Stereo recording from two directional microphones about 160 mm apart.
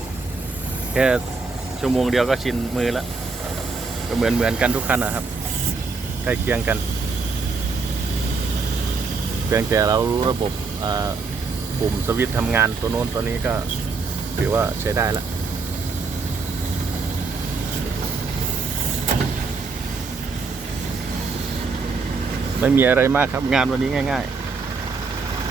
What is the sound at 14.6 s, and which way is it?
Speech, 15° right (ahead or behind).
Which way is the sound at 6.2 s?
10° right (ahead or behind).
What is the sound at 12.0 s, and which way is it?
Speech, 15° right (ahead or behind).